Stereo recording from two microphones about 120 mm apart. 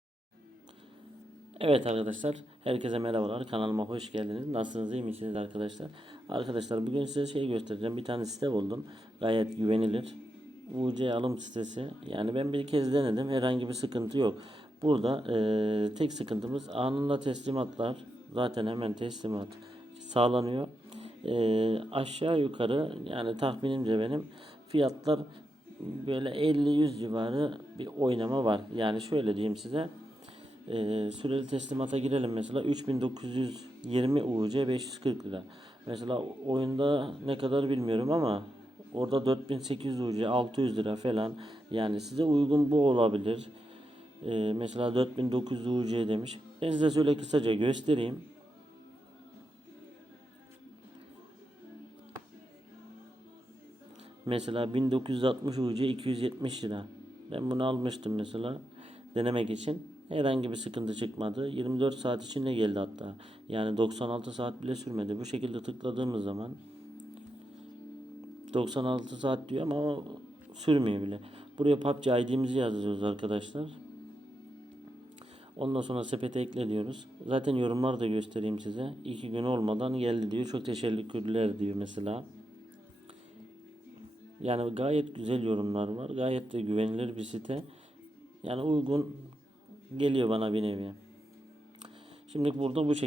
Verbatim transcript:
Evet arkadaşlar, herkese merhabalar, kanalıma hoş geldiniz. Nasılsınız, iyi misiniz arkadaşlar? Arkadaşlar bugün size şey göstereceğim. Bir tane site buldum, gayet güvenilir U C alım sitesi. Yani ben bir kez denedim, herhangi bir sıkıntı yok. Burada e, tek sıkıntımız anında teslimatlar. Zaten hemen teslimat sağlanıyor. E, aşağı yukarı yani tahminimce benim fiyatlar böyle elli yüz civarı bir oynama var. Yani şöyle diyeyim size. Ee, süreli teslimata girelim mesela üç bin dokuz yüz yirmi U C beş yüz kırk lira. Mesela oyunda ne kadar bilmiyorum ama orada dört bin sekiz yüz U C altı yüz lira falan. Yani size uygun bu olabilir. Ee, mesela dört bin dokuz yüz U C demiş. Ben size şöyle kısaca göstereyim. Mesela bin dokuz yüz altmış U C iki yüz yetmiş lira. Ben bunu almıştım mesela denemek için. Herhangi bir sıkıntı çıkmadı. yirmi dört saat içinde geldi hatta. Yani doksan altı saat bile sürmedi. Bu şekilde tıkladığımız zaman doksan altı saat diyor ama sürmüyor bile. Buraya P U B G I D'mizi yazıyoruz arkadaşlar. Ondan sonra sepete ekle diyoruz. Zaten yorumları da göstereyim size. iki gün olmadan geldi diyor. Çok teşekkürler diyor mesela. Yani gayet güzel yorumlar var. Gayet de güvenilir bir site. Yani uygun geliyor bana bir nevi. Şimdi burada bu şekilde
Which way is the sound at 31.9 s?
65° right (ahead or behind).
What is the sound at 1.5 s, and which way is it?
Speech, 50° right (ahead or behind).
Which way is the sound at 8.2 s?
35° right (ahead or behind).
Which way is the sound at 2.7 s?
45° right (ahead or behind).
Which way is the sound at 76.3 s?
55° right (ahead or behind).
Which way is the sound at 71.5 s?
40° right (ahead or behind).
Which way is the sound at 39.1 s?
35° right (ahead or behind).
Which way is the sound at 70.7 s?
45° right (ahead or behind).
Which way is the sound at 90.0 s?
45° right (ahead or behind).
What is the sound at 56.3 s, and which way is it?
A man's voice, 35° right (ahead or behind).